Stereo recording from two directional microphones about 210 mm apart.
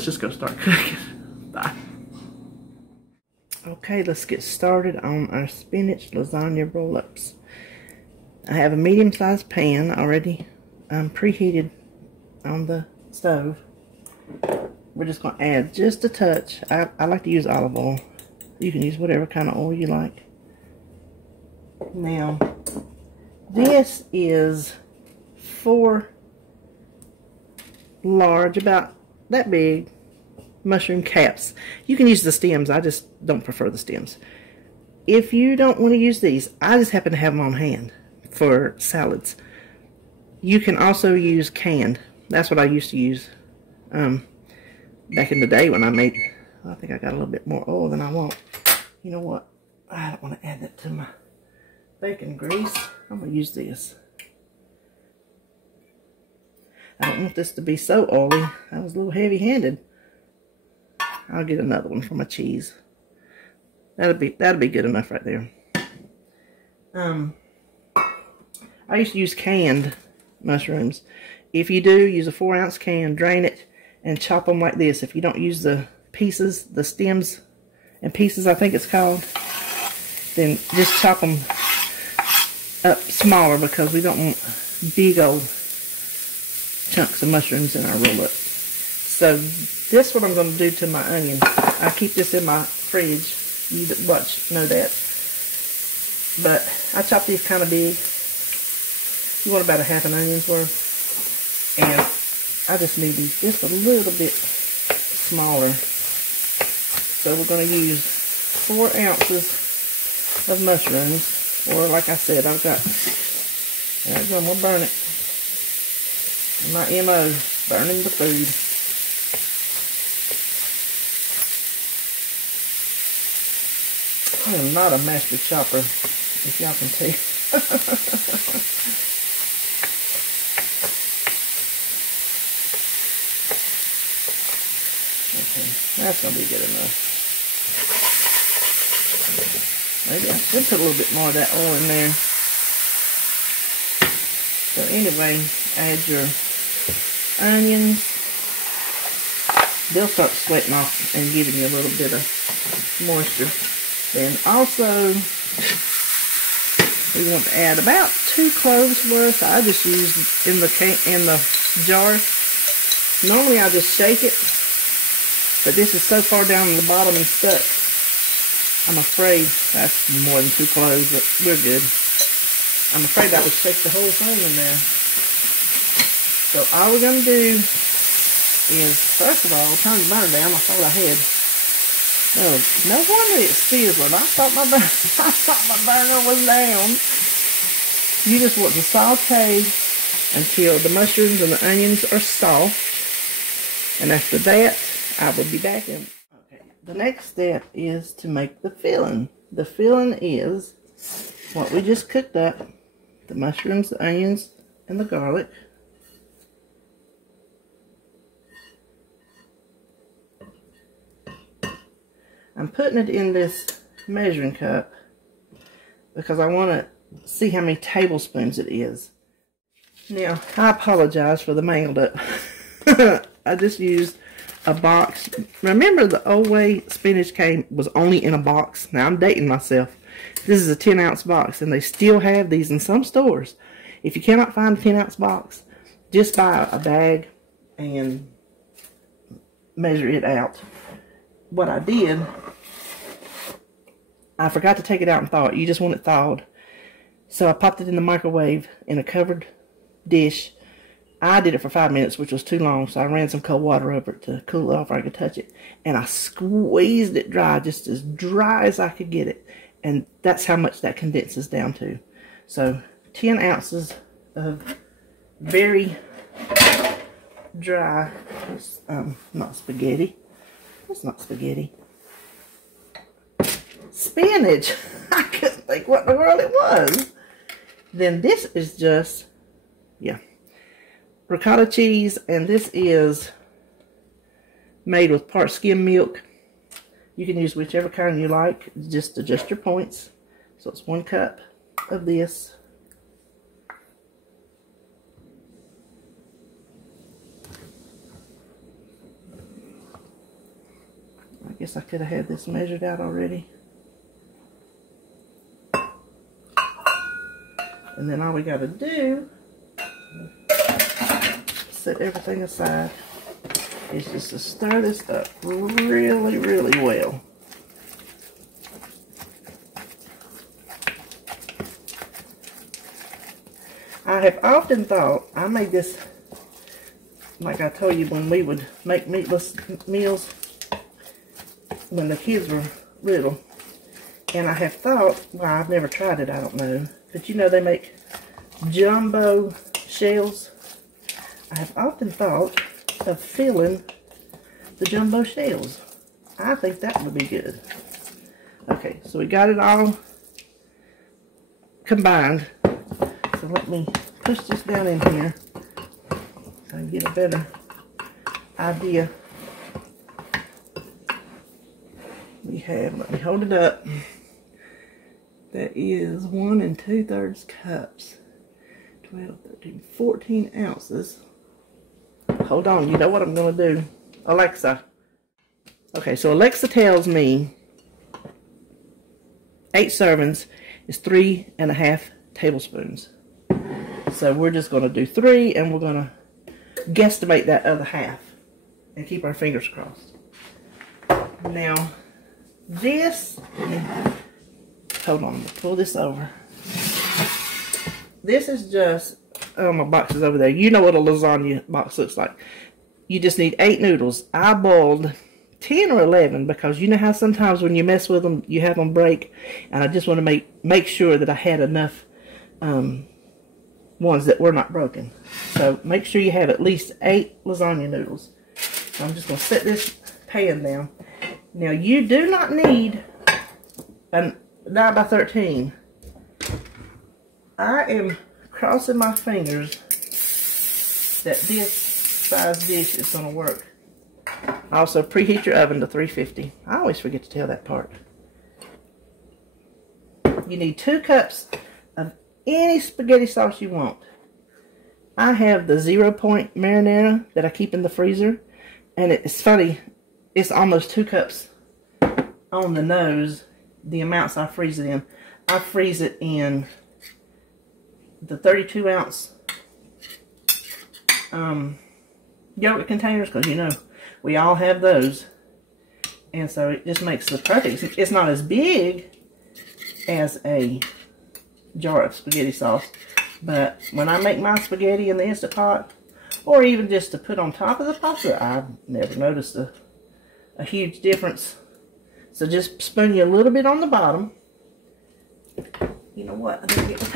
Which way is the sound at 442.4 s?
45° right (ahead or behind).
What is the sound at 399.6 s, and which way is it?
Speech, 55° right (ahead or behind).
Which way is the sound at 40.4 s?
60° right (ahead or behind).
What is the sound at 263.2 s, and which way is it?
Speech, 45° right (ahead or behind).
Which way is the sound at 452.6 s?
40° right (ahead or behind).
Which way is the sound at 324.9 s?
40° right (ahead or behind).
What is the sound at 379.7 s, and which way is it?
Speech, 55° right (ahead or behind).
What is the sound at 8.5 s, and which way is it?
Speech, 55° right (ahead or behind).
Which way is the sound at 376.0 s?
55° right (ahead or behind).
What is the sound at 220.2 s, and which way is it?
Speech, 50° right (ahead or behind).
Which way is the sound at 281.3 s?
55° right (ahead or behind).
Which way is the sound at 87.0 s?
45° right (ahead or behind).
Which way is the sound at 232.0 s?
55° right (ahead or behind).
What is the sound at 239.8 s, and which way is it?
Speech, 40° right (ahead or behind).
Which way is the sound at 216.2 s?
45° right (ahead or behind).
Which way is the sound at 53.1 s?
50° right (ahead or behind).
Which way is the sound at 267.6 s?
50° right (ahead or behind).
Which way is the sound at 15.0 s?
50° right (ahead or behind).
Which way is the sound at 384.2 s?
40° right (ahead or behind).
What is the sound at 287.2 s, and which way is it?
Speech, 45° right (ahead or behind).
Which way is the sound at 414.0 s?
40° right (ahead or behind).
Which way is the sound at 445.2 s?
45° right (ahead or behind).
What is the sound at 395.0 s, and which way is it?
Speech, 50° right (ahead or behind).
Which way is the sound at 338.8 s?
40° right (ahead or behind).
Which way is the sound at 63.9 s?
60° right (ahead or behind).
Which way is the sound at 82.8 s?
45° right (ahead or behind).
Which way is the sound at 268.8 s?
35° right (ahead or behind).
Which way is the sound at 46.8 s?
55° right (ahead or behind).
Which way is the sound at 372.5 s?
55° right (ahead or behind).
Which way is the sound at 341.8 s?
40° right (ahead or behind).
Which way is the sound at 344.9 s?
35° right (ahead or behind).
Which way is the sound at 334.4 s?
35° right (ahead or behind).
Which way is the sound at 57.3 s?
55° right (ahead or behind).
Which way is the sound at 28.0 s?
55° right (ahead or behind).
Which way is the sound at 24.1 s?
50° right (ahead or behind).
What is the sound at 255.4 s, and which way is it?
Speech, 45° right (ahead or behind).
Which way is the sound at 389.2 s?
55° right (ahead or behind).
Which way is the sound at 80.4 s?
45° right (ahead or behind).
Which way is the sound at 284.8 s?
55° right (ahead or behind).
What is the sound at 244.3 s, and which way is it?
Speech, 45° right (ahead or behind).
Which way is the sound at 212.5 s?
45° right (ahead or behind).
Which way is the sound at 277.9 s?
45° right (ahead or behind).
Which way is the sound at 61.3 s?
55° right (ahead or behind).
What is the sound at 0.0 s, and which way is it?
Speech, 5° right (ahead or behind).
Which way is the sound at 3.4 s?
50° right (ahead or behind).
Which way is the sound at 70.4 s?
55° right (ahead or behind).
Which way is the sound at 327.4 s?
40° right (ahead or behind).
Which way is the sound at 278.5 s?
50° right (ahead or behind).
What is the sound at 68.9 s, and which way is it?
Speech, 55° right (ahead or behind).